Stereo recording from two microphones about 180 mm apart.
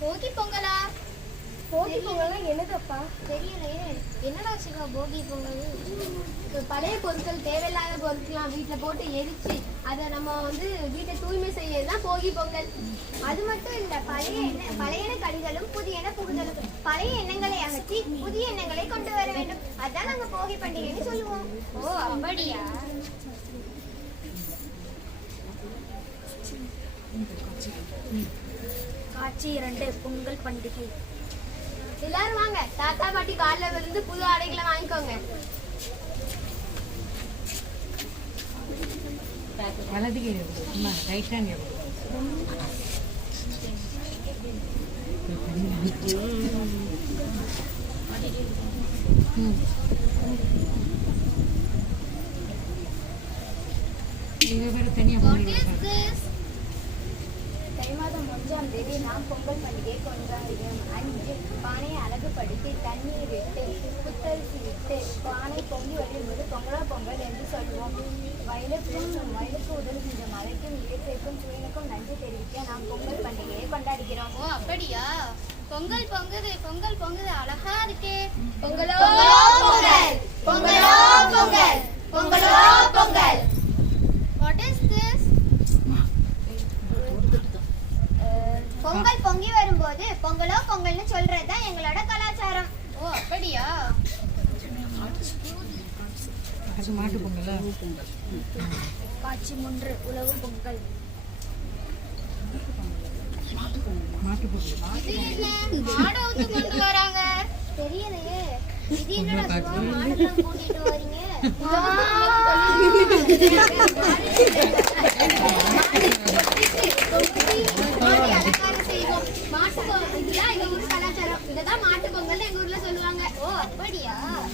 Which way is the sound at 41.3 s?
45° right (ahead or behind).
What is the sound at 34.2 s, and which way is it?
A woman's voice, centre (ahead or behind).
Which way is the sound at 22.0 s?
10° right (ahead or behind).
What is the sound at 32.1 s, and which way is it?
A child's voice, 15° left (ahead or behind).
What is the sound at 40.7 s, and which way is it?
Speech, 35° right (ahead or behind).